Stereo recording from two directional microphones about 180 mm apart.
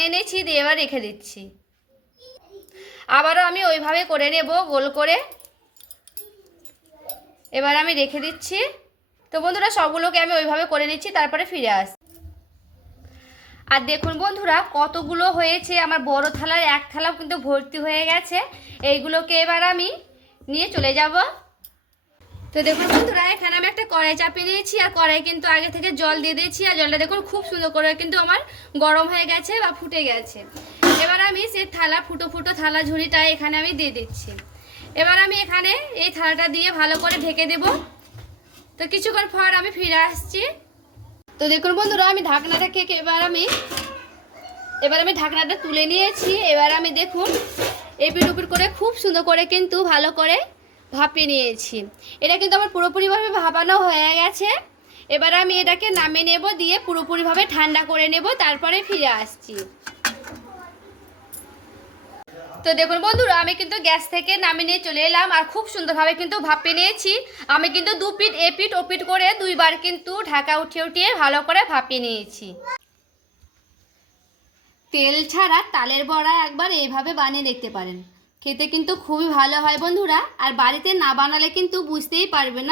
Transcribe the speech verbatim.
এনেছি দিয়ে এবার রেখে দিচ্ছি। আবারও আমি ওইভাবে করে নেব গোল করে। এবার আমি রেখে দিচ্ছি। তো বন্ধুরা সবগুলোকে আমি ওইভাবে করে নিচ্ছি, তারপরে ফিরে আসি। আর দেখুন বন্ধুরা কতগুলো হয়েছে, আমার বড় থালার এক থালাও কিন্তু ভর্তি হয়ে গেছে। এইগুলোকে এবার আমি নিয়ে চলে যাব। তো দেখুন বন্ধুরা এখানে আমি একটা কড়াই চাপিয়ে নিয়েছি, আর কড়াই কিন্তু আগে থেকে জল দিয়ে দিয়েছি। আর জলটা দেখুন খুব সুন্দর করে কিন্তু আমার গরম হয়ে গেছে বা ফুটে গেছে। এবার আমি সেই থালা ফুটো ফুটো থালা ঝুড়িটা এখানে আমি দিয়ে দিচ্ছি। এবার আমি এখানে এই থালাটা দিয়ে ভালো করে ঢেকে দেব। তো কিছুক্ষণ পর আমি ফিরে আসছি। তো দেখুন বন্ধুরা আমি ঢাকনাটা খেয়ে এবার আমি এবার আমি ঢাকনাটা তুলে নিয়েছি। এবার আমি দেখুন এপিট ওপিট করে খুব সুন্দর করে কিন্তু ভালো করে ভাপিয়ে নিয়েছি। এটা কিন্তু আমার পুরোপুরিভাবে ভাপানো হয়ে গেছে। এবার আমি এটাকে নামিয়ে নেব, দিয়ে পুরোপুরিভাবে ঠান্ডা করে নেব, তারপরে ফিরে আসছি। তো দেখুন বন্ধুরা আমি কিন্তু গ্যাস থেকে নামিয়ে নিয়ে চলে এলাম, আর খুব সুন্দরভাবে কিন্তু ভাপিয়ে নিয়েছি। আমি কিন্তু দু পিঠ এপিট ওপিট করে দুইবার কিন্তু ঢাকা উঠিয়ে উঠিয়ে ভালো করে ভাপিয়ে নিয়েছি। তেল ছাড়া তালের বড়া একবার এইভাবে বানিয়ে দেখতে পারেন, খেতে কিন্তু খুবই ভালো হয় বন্ধুরা। আর বাড়িতে না বানালে কিন্তু বুঝতেই পারবে না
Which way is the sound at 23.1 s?
65° right (ahead or behind).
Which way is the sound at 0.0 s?
Centre (ahead or behind).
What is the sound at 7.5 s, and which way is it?
A woman's voice, centre (ahead or behind).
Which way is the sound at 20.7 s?
5° left (ahead or behind).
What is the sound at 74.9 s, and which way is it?
A woman's voice, 20° right (ahead or behind).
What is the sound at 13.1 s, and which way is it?
A woman's voice, 5° left (ahead or behind).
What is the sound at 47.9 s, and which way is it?
A woman's voice, 40° right (ahead or behind).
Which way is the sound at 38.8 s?
60° right (ahead or behind).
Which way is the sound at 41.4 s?
20° right (ahead or behind).